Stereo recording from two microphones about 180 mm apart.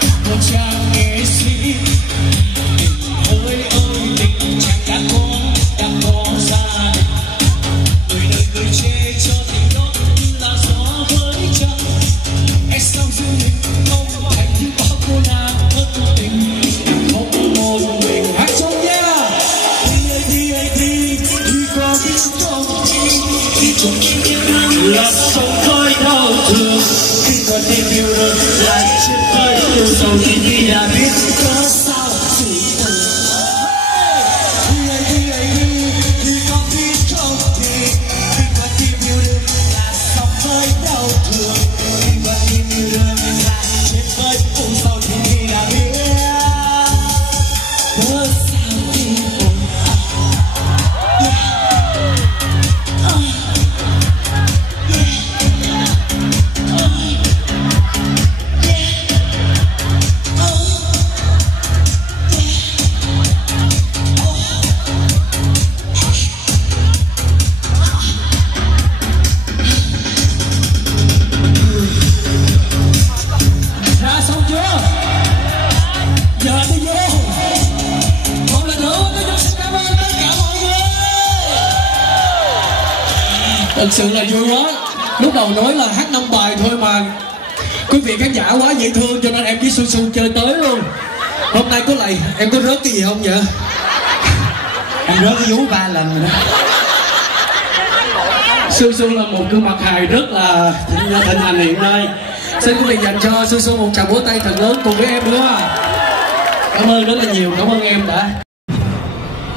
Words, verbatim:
một chàng nghệ sĩ tình ơi ơi tình chàng đã có đã có gia đình, người đời người chê cho tình đó là gió với trăng, hay sao riêng mình không thành như bao cô nàng thất tình không một mình. Hát chung nha. Đi ơi đi ơi đi đi qua biết không đi cùng là sống với đau thương, khi còn tìm yêu rồi lại chia tay yêu dấu thì đi đã biết có sao chỉ từ. Đi ơi đi ơi đi đi có biết không đi khi còn tìm yêu được là sống với đau thương, khi còn tìm yêu được lại chia tay yêu dấu thì đi đã biết có sao chỉ từ. Thật sự là vui quá. Lúc đầu nói là hát năm bài thôi mà quý vị khán giả quá dễ thương cho nên em với Su Su chơi tới luôn. Hôm nay có lại em có rớt cái gì không vậy? Em rớt cái vú ba lần rồi đó. Su Su là một gương mặt hài rất là thịnh hành hiện nay. Xin quý vị dành cho Su Su một tràng vỗ tay thật lớn cùng với em nữa. Cảm ơn rất là nhiều, cảm ơn em đã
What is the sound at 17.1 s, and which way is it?
Music, 40° right (ahead or behind).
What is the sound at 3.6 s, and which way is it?
Music, 35° right (ahead or behind).